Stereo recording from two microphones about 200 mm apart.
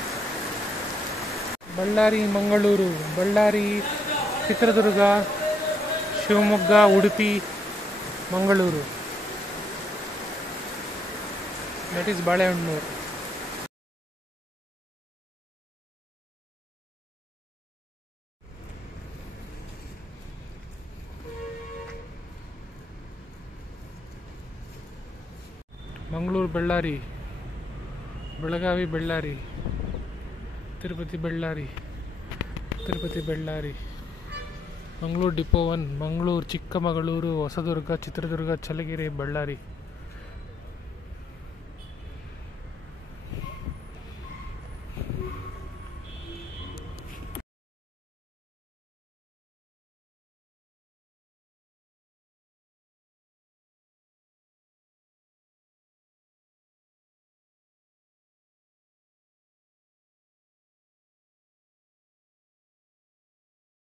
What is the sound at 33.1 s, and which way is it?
Speech, 10° left (ahead or behind).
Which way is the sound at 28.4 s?
5° left (ahead or behind).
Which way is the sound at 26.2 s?
5° left (ahead or behind).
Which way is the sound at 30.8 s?
5° left (ahead or behind).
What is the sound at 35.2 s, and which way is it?
Speech, 25° left (ahead or behind).